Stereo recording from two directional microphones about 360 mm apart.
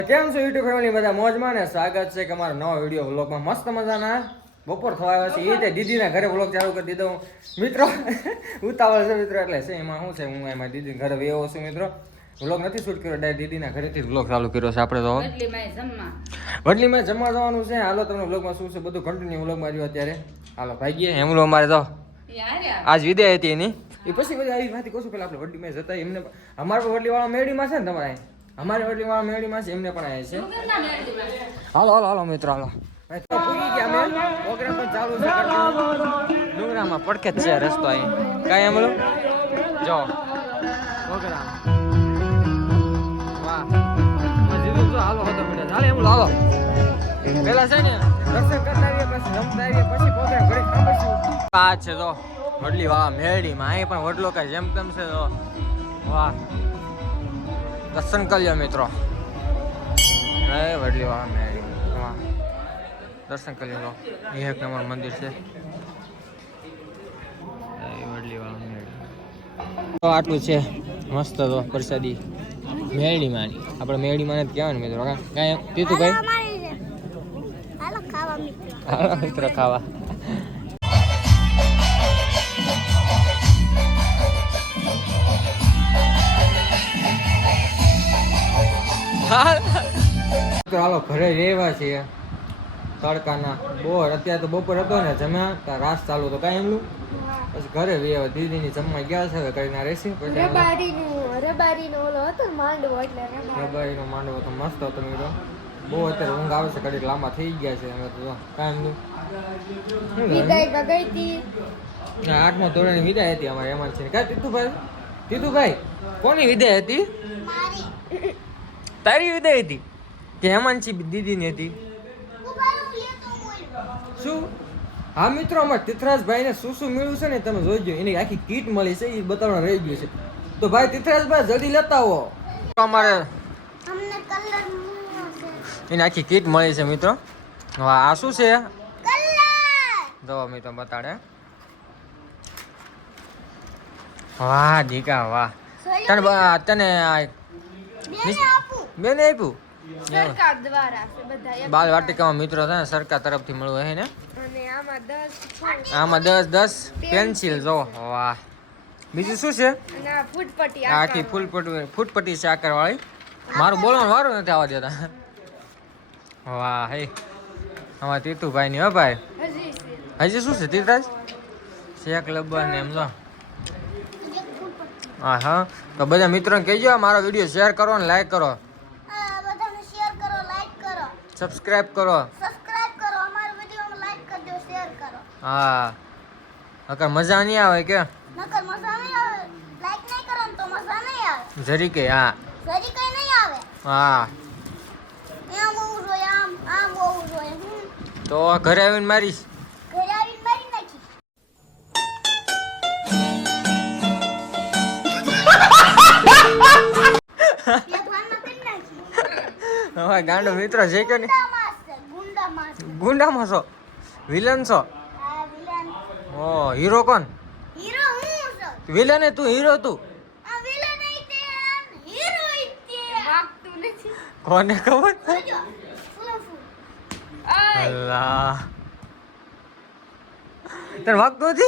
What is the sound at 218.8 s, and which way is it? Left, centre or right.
Speech, centre.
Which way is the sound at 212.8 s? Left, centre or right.
Centre.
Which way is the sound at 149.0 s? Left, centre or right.
Centre.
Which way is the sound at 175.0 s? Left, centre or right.
Centre.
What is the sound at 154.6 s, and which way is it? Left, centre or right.
Speech, left.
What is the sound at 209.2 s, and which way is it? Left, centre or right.
Laughter, left.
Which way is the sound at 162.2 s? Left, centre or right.
Centre.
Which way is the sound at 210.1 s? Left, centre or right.
Centre.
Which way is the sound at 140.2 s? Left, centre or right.
Centre.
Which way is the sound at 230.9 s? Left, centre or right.
Centre.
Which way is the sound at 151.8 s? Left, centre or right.
Centre.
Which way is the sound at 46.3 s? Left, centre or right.
Right.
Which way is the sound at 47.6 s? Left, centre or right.
Left.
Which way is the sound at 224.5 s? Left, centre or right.
Centre.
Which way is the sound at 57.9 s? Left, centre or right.
Centre.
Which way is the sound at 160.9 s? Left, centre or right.
Centre.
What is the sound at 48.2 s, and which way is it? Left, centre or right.
Music, centre.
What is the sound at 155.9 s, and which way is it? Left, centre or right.
Speech, centre.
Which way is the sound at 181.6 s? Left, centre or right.
Centre.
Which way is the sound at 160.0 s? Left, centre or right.
Left.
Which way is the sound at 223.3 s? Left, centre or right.
Left.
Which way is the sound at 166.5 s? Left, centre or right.
Centre.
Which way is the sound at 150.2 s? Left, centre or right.
Left.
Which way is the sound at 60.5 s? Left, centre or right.
Centre.